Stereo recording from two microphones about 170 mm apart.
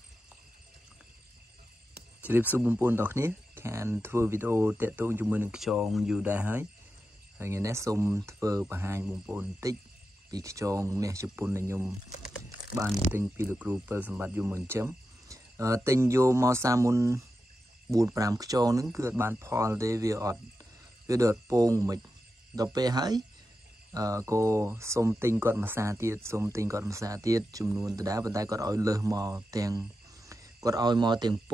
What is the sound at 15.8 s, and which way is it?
Speech, 15° right (ahead or behind).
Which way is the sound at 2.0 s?
10° right (ahead or behind).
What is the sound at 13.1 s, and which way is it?
Speech, 15° right (ahead or behind).